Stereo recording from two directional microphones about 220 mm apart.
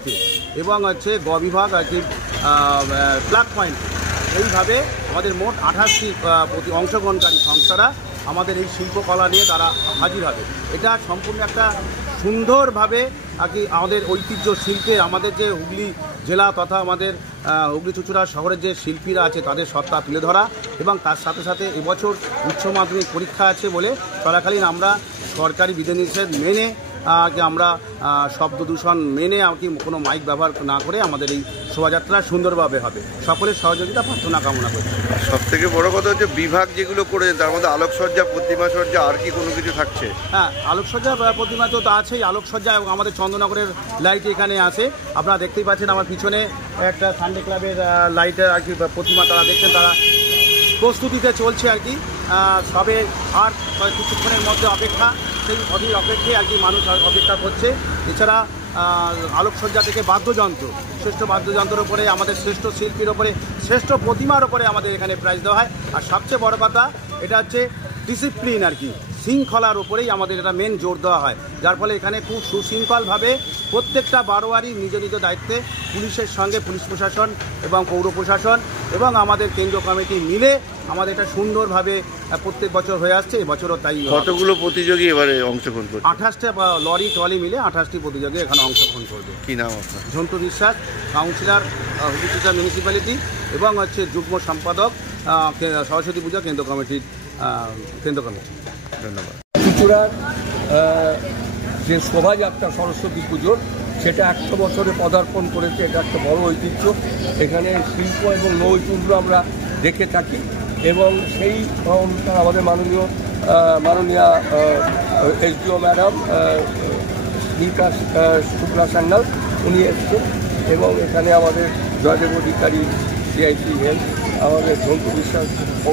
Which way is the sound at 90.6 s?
20° right (ahead or behind).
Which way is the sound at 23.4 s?
20° right (ahead or behind).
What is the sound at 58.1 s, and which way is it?
Speech, 20° right (ahead or behind).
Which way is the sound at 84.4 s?
5° right (ahead or behind).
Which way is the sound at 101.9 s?
30° right (ahead or behind).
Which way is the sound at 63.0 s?
20° right (ahead or behind).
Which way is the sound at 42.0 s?
20° right (ahead or behind).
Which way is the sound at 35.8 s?
5° right (ahead or behind).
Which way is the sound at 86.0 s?
20° right (ahead or behind).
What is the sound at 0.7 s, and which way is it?
A man's voice, 20° right (ahead or behind).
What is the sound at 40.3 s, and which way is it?
A man's voice, 20° right (ahead or behind).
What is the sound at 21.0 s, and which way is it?
A man's voice, 20° right (ahead or behind).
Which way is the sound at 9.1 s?
20° right (ahead or behind).